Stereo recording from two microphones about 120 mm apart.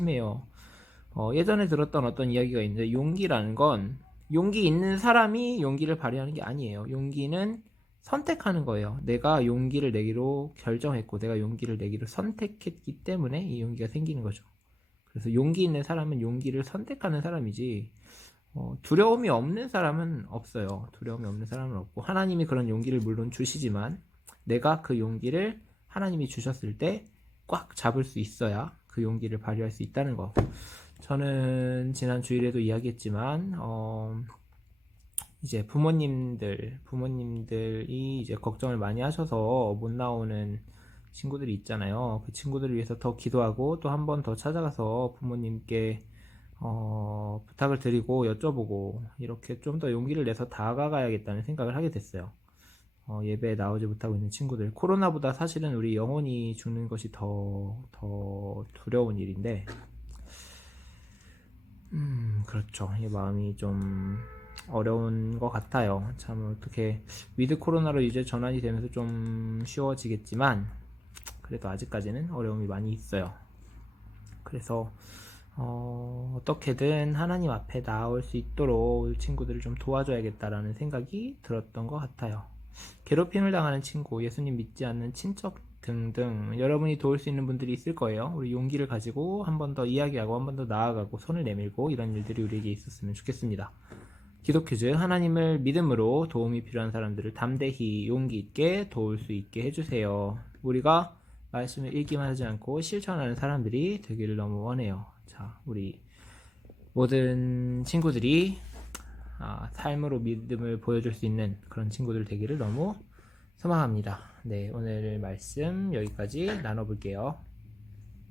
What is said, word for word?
해요. 어, 예전에 들었던 어떤 이야기가 있는데, 용기라는 건 용기 있는 사람이 용기를 발휘하는 게 아니에요. 용기는 선택하는 거예요. 내가 용기를 내기로 결정했고 내가 용기를 내기로 선택했기 때문에 이 용기가 생기는 거죠. 그래서 용기 있는 사람은 용기를 선택하는 사람이지, 어, 두려움이 없는 사람은 없어요. 두려움이 없는 사람은 없고, 하나님이 그런 용기를 물론 주시지만 내가 그 용기를 하나님이 주셨을 때 꽉 잡을 수 있어야 그 용기를 발휘할 수 있다는 거. 저는 지난 주일에도 이야기했지만, 어, 이제 부모님들, 부모님들이 이제 걱정을 많이 하셔서 못 나오는 친구들이 있잖아요. 그 친구들을 위해서 더 기도하고 또 한 번 더 찾아가서 부모님께 어, 부탁을 드리고 여쭤보고 이렇게 좀 더 용기를 내서 다가가야겠다는 생각을 하게 됐어요. 어, 예배에 나오지 못하고 있는 친구들, 코로나보다 사실은 우리 영혼이 죽는 것이 더, 더 두려운 일인데, 음, 그렇죠. 이 마음이 좀 어려운 것 같아요. 참 어떻게 위드 코로나로 이제 전환이 되면서 좀 쉬워지겠지만 그래도 아직까지는 어려움이 많이 있어요. 그래서 어, 어떻게든 하나님 앞에 나올 수 있도록 친구들을 좀 도와줘야겠다라는 생각이 들었던 것 같아요. 괴롭힘을 당하는 친구, 예수님 믿지 않는 친척 등등 여러분이 도울 수 있는 분들이 있을 거예요. 우리 용기를 가지고 한 번 더 이야기하고 한 번 더 나아가고 손을 내밀고 이런 일들이 우리에게 있었으면 좋겠습니다. 기도 퀴즈, 하나님을 믿음으로 도움이 필요한 사람들을 담대히 용기 있게 도울 수 있게 해주세요. 우리가 말씀을 읽기만 하지 않고 실천하는 사람들이 되기를 너무 원해요. 자, 우리 모든 친구들이 아, 삶으로 믿음을 보여줄 수 있는 그런 친구들 되기를 너무 소망합니다. 네, 오늘 말씀 여기까지 나눠볼게요.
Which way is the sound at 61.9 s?
15° right (ahead or behind).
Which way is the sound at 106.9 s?
Centre (ahead or behind).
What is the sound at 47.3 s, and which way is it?
Speech, 15° right (ahead or behind).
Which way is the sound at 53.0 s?
15° right (ahead or behind).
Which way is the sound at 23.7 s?
20° right (ahead or behind).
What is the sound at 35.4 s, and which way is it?
Speech, 20° right (ahead or behind).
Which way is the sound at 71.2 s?
15° right (ahead or behind).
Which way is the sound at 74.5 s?
15° right (ahead or behind).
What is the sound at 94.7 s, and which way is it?
Speech, 15° right (ahead or behind).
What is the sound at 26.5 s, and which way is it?
Speech, 10° right (ahead or behind).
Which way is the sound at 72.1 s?
20° right (ahead or behind).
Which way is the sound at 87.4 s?
20° right (ahead or behind).